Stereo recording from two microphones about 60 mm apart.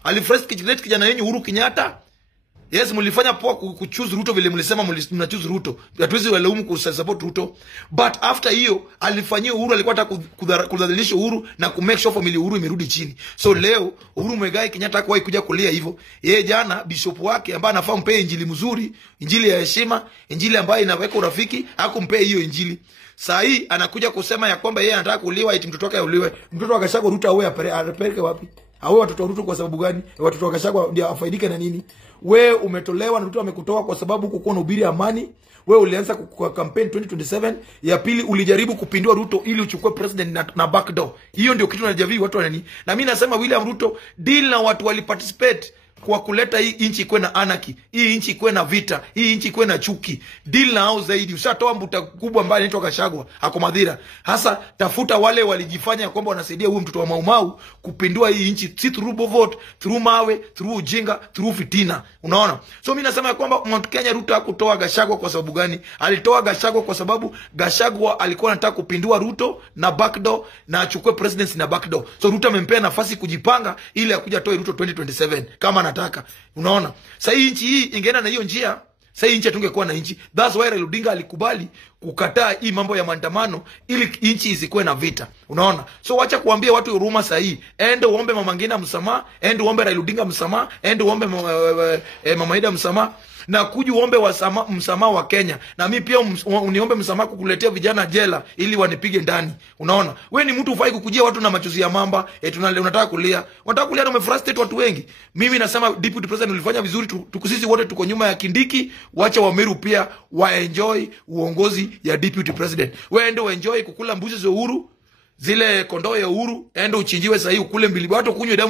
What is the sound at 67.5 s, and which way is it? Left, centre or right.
Speech, left.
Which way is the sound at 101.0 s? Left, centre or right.
Left.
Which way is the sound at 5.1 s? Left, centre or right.
Left.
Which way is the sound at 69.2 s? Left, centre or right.
Left.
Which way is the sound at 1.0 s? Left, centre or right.
Left.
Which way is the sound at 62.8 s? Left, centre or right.
Left.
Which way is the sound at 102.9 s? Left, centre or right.
Left.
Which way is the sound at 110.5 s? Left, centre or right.
Left.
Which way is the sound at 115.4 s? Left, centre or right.
Left.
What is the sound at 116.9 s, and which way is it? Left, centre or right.
Speech, left.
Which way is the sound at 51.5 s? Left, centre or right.
Left.